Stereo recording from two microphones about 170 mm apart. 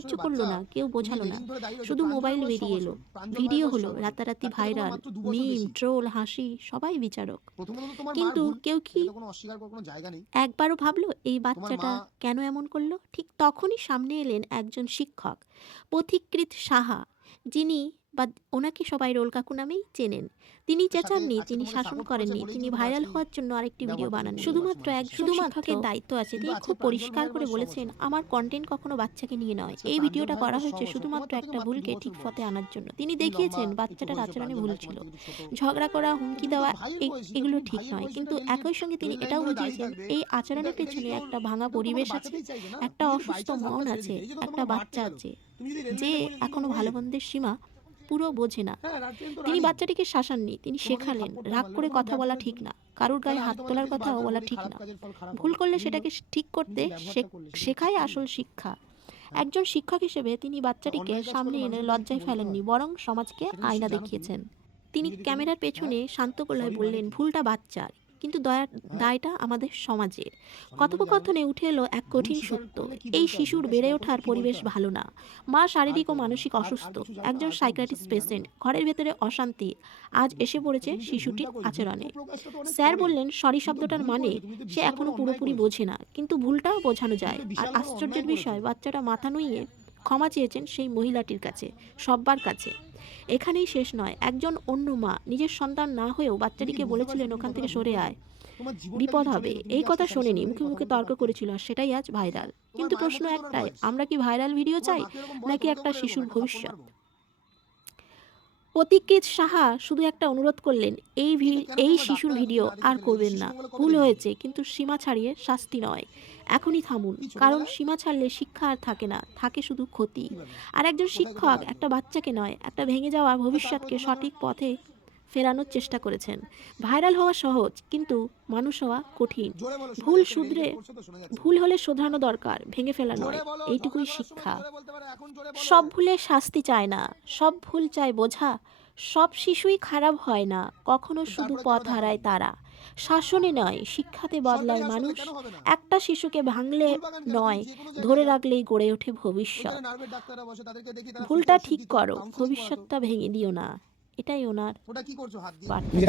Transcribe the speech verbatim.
কিচ্ছু করলো না, কেউ বোঝালো না, শুধু মোবাইল বেরিয়ে এলো, ভিডিও হলো, রাতারাতি ভাইরাল, মিম, ট্রোল, হাসি, সবাই বিচারক। কিন্তু কেউ কি একবারও ভাবলো এই বাচ্চাটা কেন এমন করলো? ঠিক তখনই সামনে এলেন একজন শিক্ষক, পথিকৃৎ সাহা, যিনি বা ওনাকে সবাই রোল কাকু নামেই চেনেন। তিনি চেঁচাননি, তিনি শাসন করেননি, তিনি ভাইরাল হওয়ার জন্য আরেকটি ভিডিও বানান। শুধুমাত্র এক শিক্ষকের দায়িত্ব আছে, তিনি খুব পরিষ্কার করে বলেছেন, আমার কন্টেন্ট কখনো বাচ্চাকে নিয়ে নয়, এই ভিডিওটা করা হয়েছে শুধুমাত্র একটা ভুলকে ঠিক পথে আনার জন্য। তিনি দেখিয়েছেন বাচ্চাটার আচরণে ভুল ছিল, ঝগড়া করা, হুমকি দেওয়া এগুলো ঠিক নয়, কিন্তু একই সঙ্গে তিনি এটাও বুঝিয়েছেন এই আচরণের পেছনে একটা ভাঙা পরিবেশ আছে, একটা অসুস্থ মন আছে, একটা বাচ্চা আছে যে এখনো ভালো মন্দের সীমা পুরো বোঝে না। তিনি বাচ্চাটিকে শাসাননি, তিনি শেখালেন রাগ করে কথা বলা ঠিক না, কারোর গায়ে হাত তোলার কথাও বলা ঠিক না, ভুল করলে সেটাকে ঠিক করতে শেখাই আসল শিক্ষা। একজন শিক্ষক হিসেবে তিনি বাচ্চাটিকে সামনে এনে লজ্জায় ফেলেননি, বরং সমাজকে আয়না দেখিয়েছেন। তিনি ক্যামেরার পেছনে শান্ত গলায় বললেন, ভুলটা বাচ্চার, কিন্তু দয়া দায়টা আমাদের সমাজের। কথোপকথনে উঠে এলো এক কঠিন সত্য, এই শিশুর বেড়ে ওঠার পরিবেশ ভালো না। মা শারীরিক ও মানসিক অসুস্থ, একজন সাইকিয়াট্রিস্ট পেশেন্ট, ঘরের ভেতরে অশান্তি আজ এসে পড়েছে শিশুটির আচরণে। স্যার বললেন সরি শব্দটার মানে সে এখনো পুরোপুরি বোঝে না, কিন্তু ভুলটাও বোঝানো যায়। আর আশ্চর্যের বিষয়, বাচ্চাটা মাথা নুইয়ে ক্ষমা চেয়েছেন সেই মহিলাটির কাছে, সব্বার কাছে। এখানেই শেষ নয়, একজন অন্য মা নিজের সন্তান না হয়েও বাচ্চাটিকে বলেছিলেন ওখান থেকে সরে আয়, বিপদ হবে। এই কথা শোনেনি, মুখে মুখে তর্ক করেছিল, আর সেটাই আজ ভাইরাল। কিন্তু প্রশ্ন একটাই, আমরা কি ভাইরাল ভিডিও চাই নাকি একটা শিশুর ভবিষ্যৎ? পথিকৃৎ সাহা শুধু একটা অনুরোধ করলেন, এই এই শিশুর ভিডিও আর করবেন না, ভুল হয়েছে, কিন্তু সীমা ছাড়িয়ে শাস্তি নয়। এখনই থামুন, কারণ সীমা ছাড়লে শিক্ষা আর থাকে না, থাকে শুধু ক্ষতি। আর একজন শিক্ষক একটা বাচ্চাকে নয়, একটা ভেঙে যাওয়া ভবিষ্যৎকে সঠিক পথে ফেরানোর চেষ্টা করেছেন। ভাইরাল হওয়া সহজ, কিন্তু মানুষ হওয়া কঠিন। ভুল শুধরে ভুল হলে শোধরানো দরকার, ভেঙে ফেলা নয়, এইটুকুই শিক্ষা। সব ভুলে শাস্তি চায় না, সব ভুল চায় বোঝা। সব শিশুই খারাপ হয় না, কখনো শুধু পথ হারায় তারা। শাসনে নয়, শিক্ষাতে বদলায় মানুষ। একটা শিশুকে ভাঙলে নয়, ধরে রাখলেই গড়ে ওঠে ভবিষ্যৎ। ভুলটা ঠিক করো, ভবিষ্যৎটা ভেঙে দিও না, এটাই ওনার বার্তা।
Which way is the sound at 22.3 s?
35° right (ahead or behind).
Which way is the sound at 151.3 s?
35° right (ahead or behind).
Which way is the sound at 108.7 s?
40° right (ahead or behind).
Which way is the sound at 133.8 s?
35° right (ahead or behind).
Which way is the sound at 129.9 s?
40° right (ahead or behind).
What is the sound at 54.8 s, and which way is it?
Speech, 35° left (ahead or behind).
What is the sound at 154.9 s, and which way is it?
Speech, 25° left (ahead or behind).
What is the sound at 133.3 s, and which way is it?
Speech, 35° left (ahead or behind).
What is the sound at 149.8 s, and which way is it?
Speech, 35° left (ahead or behind).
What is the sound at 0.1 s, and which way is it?
Speech, 30° right (ahead or behind).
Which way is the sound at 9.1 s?
30° left (ahead or behind).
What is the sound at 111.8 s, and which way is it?
A woman's voice, 40° right (ahead or behind).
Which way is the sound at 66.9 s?
40° right (ahead or behind).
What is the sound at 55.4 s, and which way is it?
Speech, 35° right (ahead or behind).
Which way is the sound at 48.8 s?
35° left (ahead or behind).